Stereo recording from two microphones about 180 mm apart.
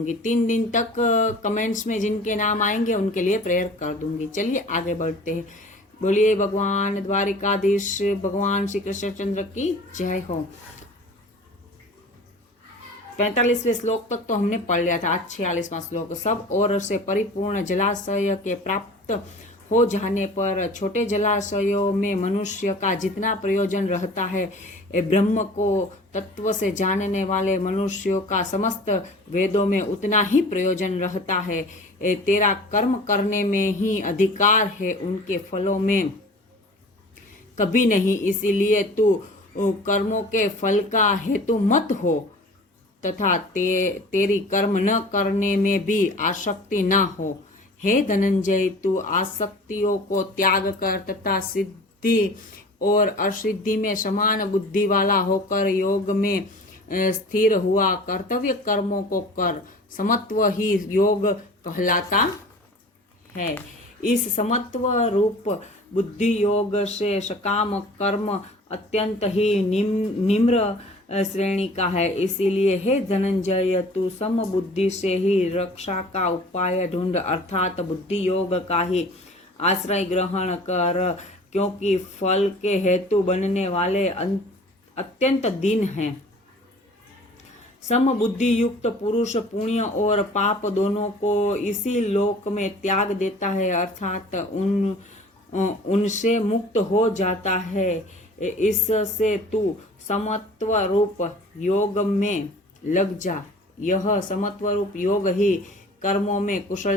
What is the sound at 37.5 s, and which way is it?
Speech, 45° left (ahead or behind).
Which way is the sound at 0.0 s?
45° left (ahead or behind).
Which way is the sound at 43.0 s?
45° left (ahead or behind).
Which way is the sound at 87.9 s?
40° left (ahead or behind).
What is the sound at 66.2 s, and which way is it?
Speech, 40° left (ahead or behind).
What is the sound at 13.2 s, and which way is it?
Speech, 40° left (ahead or behind).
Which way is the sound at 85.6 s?
40° left (ahead or behind).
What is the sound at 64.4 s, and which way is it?
Speech, 40° left (ahead or behind).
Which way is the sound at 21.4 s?
40° left (ahead or behind).